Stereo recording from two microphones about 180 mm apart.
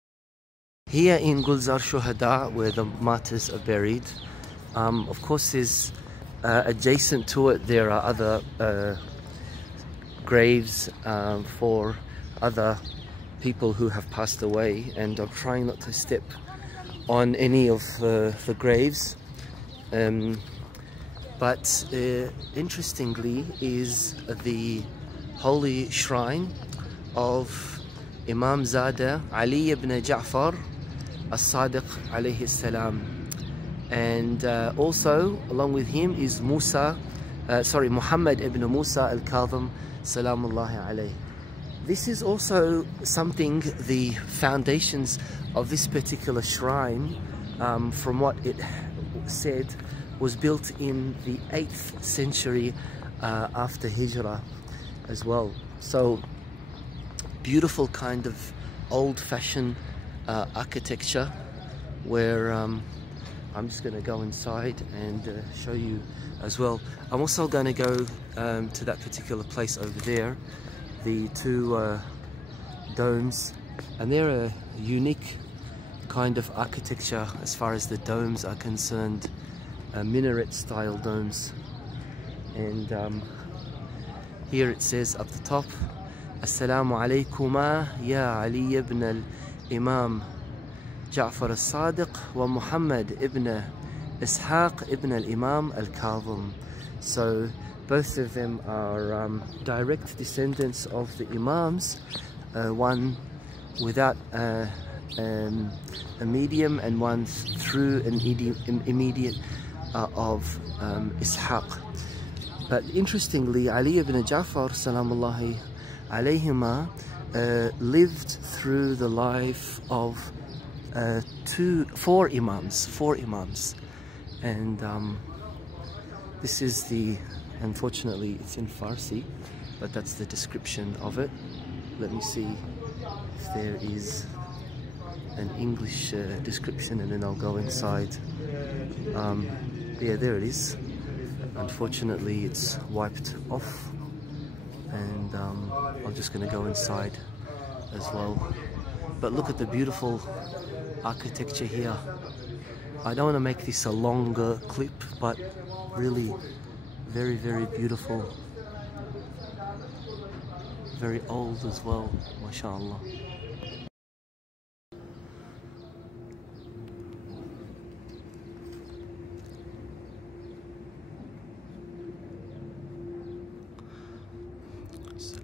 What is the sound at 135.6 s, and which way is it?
Speech, 10° right (ahead or behind).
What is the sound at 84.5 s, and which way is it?
Speech, 5° right (ahead or behind).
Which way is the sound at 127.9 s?
30° right (ahead or behind).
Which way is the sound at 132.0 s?
25° right (ahead or behind).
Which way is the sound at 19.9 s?
5° right (ahead or behind).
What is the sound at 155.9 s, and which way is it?
Speech, 20° right (ahead or behind).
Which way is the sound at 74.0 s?
30° right (ahead or behind).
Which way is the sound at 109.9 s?
5° right (ahead or behind).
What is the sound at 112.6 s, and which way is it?
Speech, 25° right (ahead or behind).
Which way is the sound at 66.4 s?
Centre (ahead or behind).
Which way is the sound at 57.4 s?
Centre (ahead or behind).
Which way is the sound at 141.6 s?
10° right (ahead or behind).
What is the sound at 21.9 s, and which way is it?
Speech, centre (ahead or behind).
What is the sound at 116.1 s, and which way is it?
Speech, 15° right (ahead or behind).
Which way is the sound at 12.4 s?
15° right (ahead or behind).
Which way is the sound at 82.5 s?
20° right (ahead or behind).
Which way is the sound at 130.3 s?
Centre (ahead or behind).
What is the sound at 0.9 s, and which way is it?
Speech, centre (ahead or behind).